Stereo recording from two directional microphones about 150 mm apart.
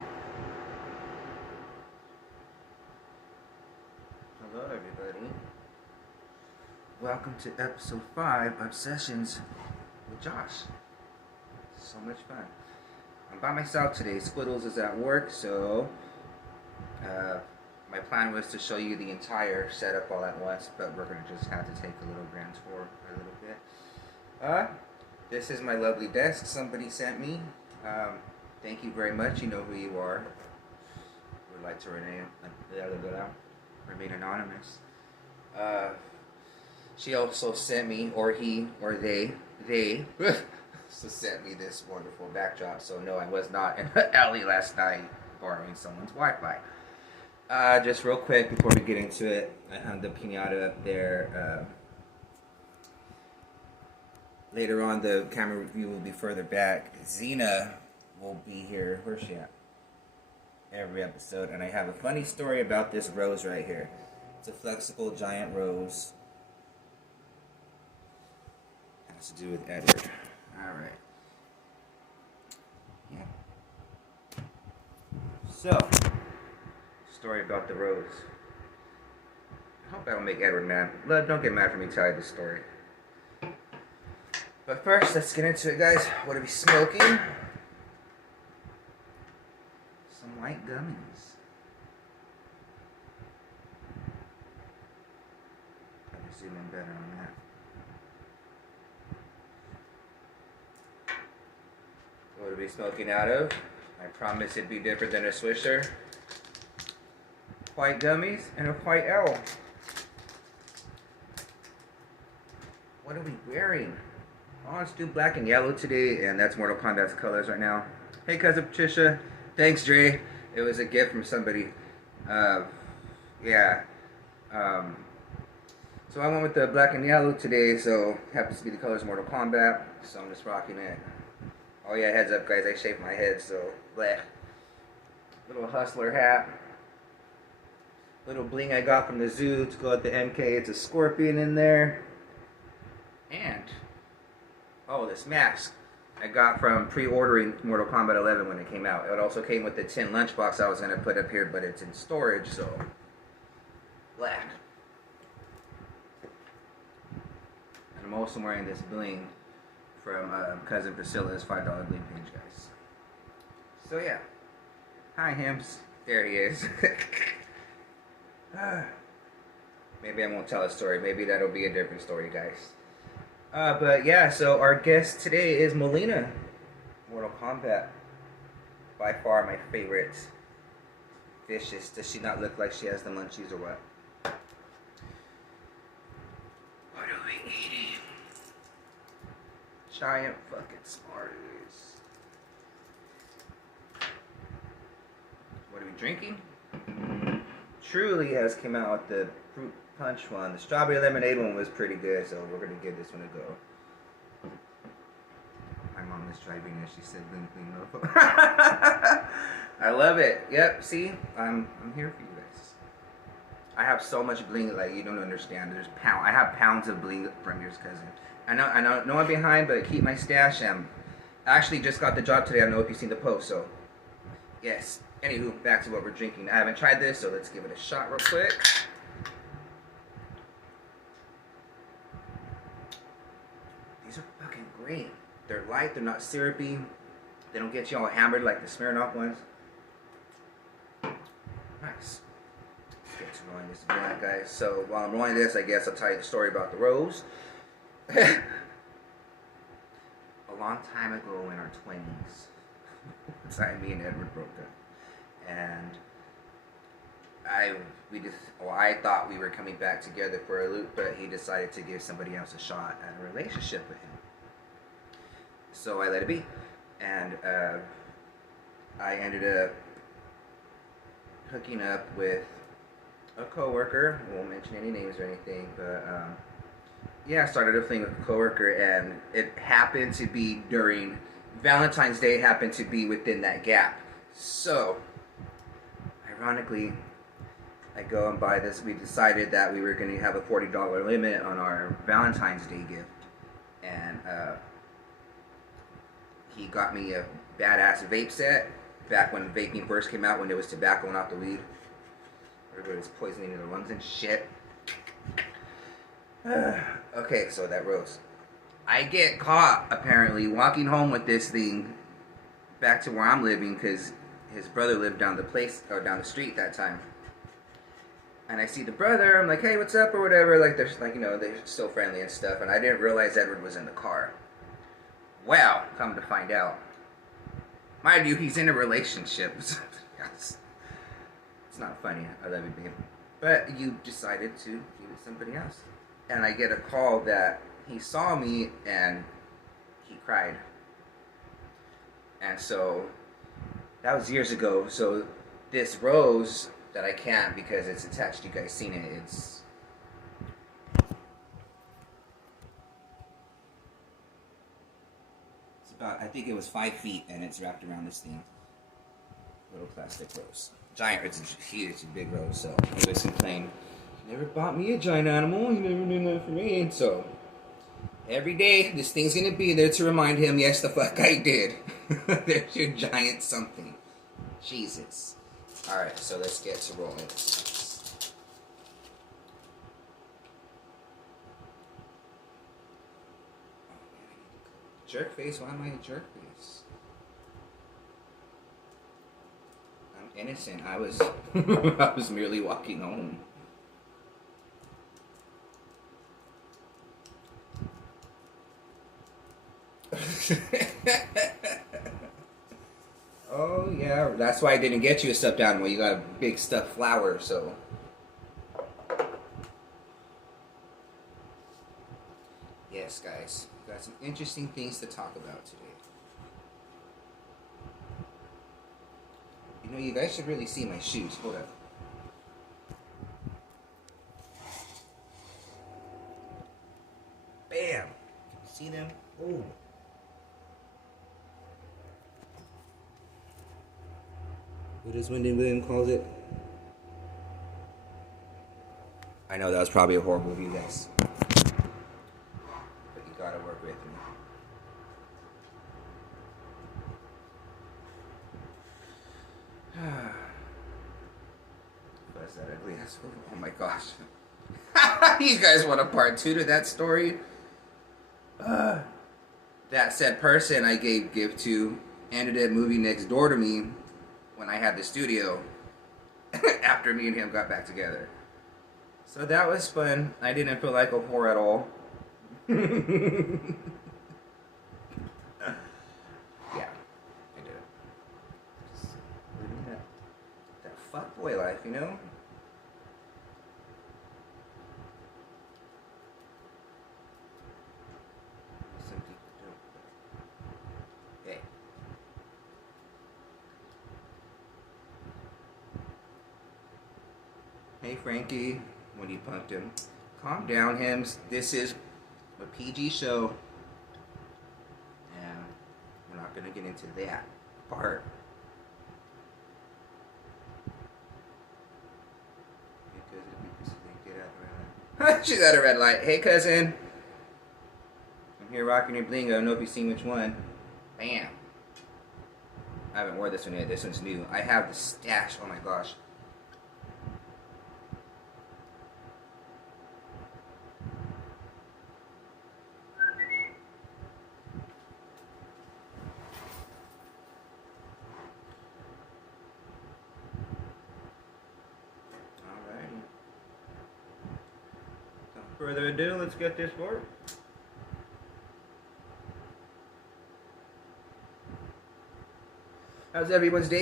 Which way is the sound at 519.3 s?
Centre (ahead or behind).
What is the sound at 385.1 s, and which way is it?
Speech, 5° right (ahead or behind).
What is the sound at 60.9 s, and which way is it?
Speech, 15° right (ahead or behind).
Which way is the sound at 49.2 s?
10° left (ahead or behind).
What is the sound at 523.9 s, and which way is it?
Speech, 35° right (ahead or behind).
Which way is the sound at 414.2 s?
5° right (ahead or behind).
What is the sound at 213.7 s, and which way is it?
Speech, 35° right (ahead or behind).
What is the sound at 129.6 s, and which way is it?
Speech, 35° right (ahead or behind).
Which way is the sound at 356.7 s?
45° right (ahead or behind).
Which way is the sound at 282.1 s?
35° right (ahead or behind).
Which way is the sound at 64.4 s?
25° right (ahead or behind).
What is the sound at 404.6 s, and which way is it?
Speech, 10° right (ahead or behind).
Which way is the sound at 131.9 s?
35° right (ahead or behind).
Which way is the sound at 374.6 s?
Centre (ahead or behind).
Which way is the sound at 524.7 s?
Centre (ahead or behind).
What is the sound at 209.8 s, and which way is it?
Speech, 35° right (ahead or behind).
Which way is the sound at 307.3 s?
35° right (ahead or behind).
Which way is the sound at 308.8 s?
40° right (ahead or behind).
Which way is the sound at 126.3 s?
35° right (ahead or behind).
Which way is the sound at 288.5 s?
35° right (ahead or behind).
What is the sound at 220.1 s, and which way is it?
Speech, 35° right (ahead or behind).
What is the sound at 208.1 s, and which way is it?
Chuckle, 35° right (ahead or behind).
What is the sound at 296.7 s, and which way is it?
Speech, 35° right (ahead or behind).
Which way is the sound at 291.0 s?
35° right (ahead or behind).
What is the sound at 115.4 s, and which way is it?
Speech, 35° right (ahead or behind).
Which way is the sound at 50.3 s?
Centre (ahead or behind).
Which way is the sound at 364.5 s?
10° right (ahead or behind).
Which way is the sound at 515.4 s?
5° right (ahead or behind).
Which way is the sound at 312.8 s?
30° right (ahead or behind).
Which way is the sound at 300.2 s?
35° right (ahead or behind).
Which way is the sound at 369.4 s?
5° right (ahead or behind).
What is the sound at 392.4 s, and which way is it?
A man's voice, 10° right (ahead or behind).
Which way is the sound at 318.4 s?
35° right (ahead or behind).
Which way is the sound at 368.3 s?
5° right (ahead or behind).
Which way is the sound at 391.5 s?
10° right (ahead or behind).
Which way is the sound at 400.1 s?
10° right (ahead or behind).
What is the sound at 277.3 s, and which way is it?
Speech, 35° right (ahead or behind).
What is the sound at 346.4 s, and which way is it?
Speech, 35° right (ahead or behind).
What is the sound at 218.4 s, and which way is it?
Speech, 35° right (ahead or behind).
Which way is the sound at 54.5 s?
20° right (ahead or behind).